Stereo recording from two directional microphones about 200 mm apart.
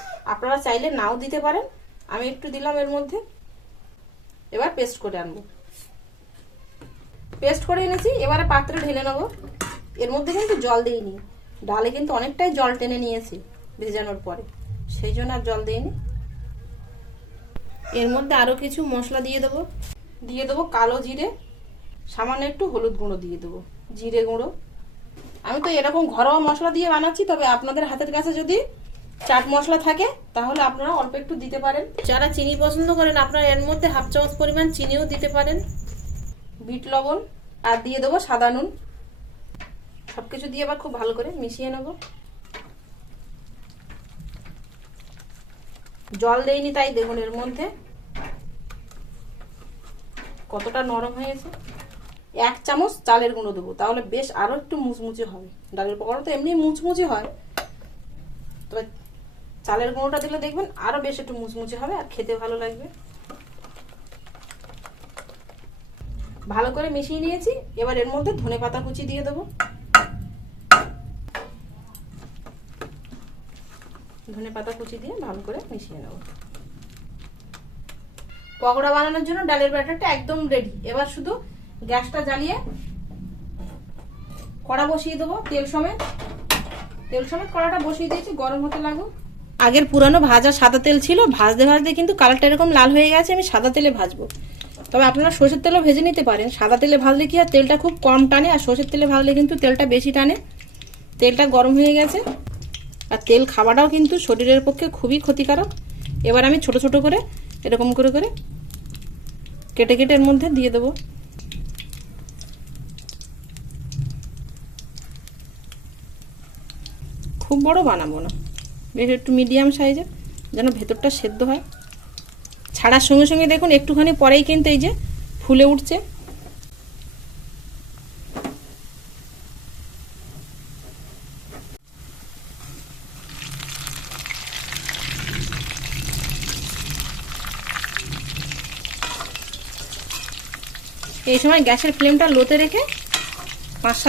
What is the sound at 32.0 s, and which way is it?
A woman's voice, 60° right (ahead or behind).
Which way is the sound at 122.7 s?
40° right (ahead or behind).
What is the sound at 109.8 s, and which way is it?
Speech, 40° right (ahead or behind).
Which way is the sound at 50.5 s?
10° left (ahead or behind).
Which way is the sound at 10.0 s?
15° left (ahead or behind).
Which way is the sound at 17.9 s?
35° right (ahead or behind).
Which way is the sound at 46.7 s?
5° left (ahead or behind).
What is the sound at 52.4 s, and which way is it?
Speech, 20° left (ahead or behind).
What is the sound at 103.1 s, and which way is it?
Speech, 40° right (ahead or behind).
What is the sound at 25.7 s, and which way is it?
A woman's voice, 25° left (ahead or behind).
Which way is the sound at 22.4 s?
20° left (ahead or behind).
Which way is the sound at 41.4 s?
15° left (ahead or behind).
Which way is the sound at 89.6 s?
40° right (ahead or behind).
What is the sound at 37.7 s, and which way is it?
A woman's voice, 25° left (ahead or behind).